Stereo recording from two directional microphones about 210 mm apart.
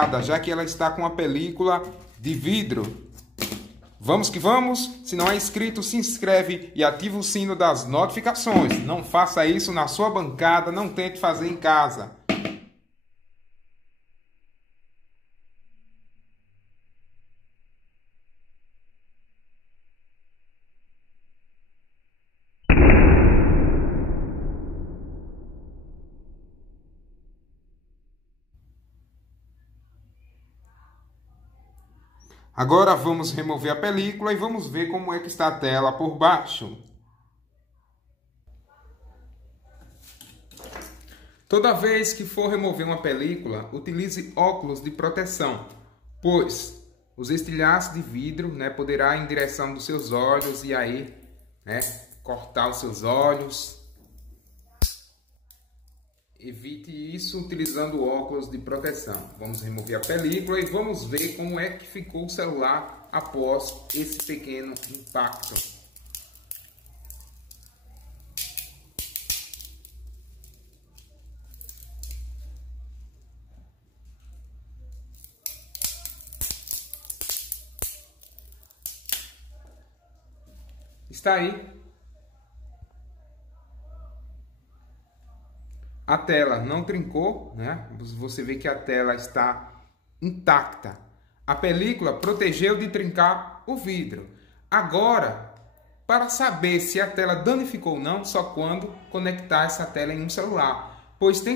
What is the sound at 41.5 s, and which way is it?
Speech, 50° left (ahead or behind).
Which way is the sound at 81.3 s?
50° left (ahead or behind).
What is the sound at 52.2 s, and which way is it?
Speech, 50° left (ahead or behind).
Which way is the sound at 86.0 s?
50° left (ahead or behind).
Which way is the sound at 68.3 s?
15° left (ahead or behind).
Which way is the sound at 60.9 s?
55° left (ahead or behind).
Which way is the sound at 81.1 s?
50° left (ahead or behind).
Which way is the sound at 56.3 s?
50° left (ahead or behind).